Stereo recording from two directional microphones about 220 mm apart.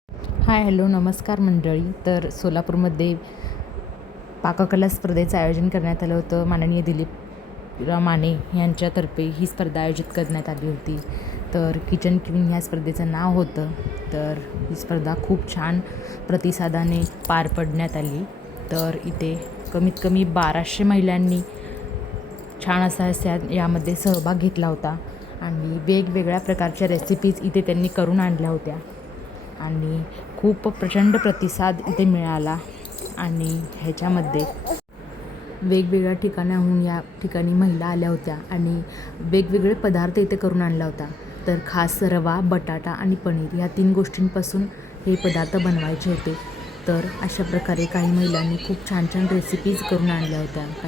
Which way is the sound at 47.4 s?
Centre (ahead or behind).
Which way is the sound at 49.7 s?
Centre (ahead or behind).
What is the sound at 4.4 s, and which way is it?
Speech, 15° left (ahead or behind).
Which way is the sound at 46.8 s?
10° left (ahead or behind).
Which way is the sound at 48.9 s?
10° left (ahead or behind).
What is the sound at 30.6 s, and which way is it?
A woman's voice, 5° left (ahead or behind).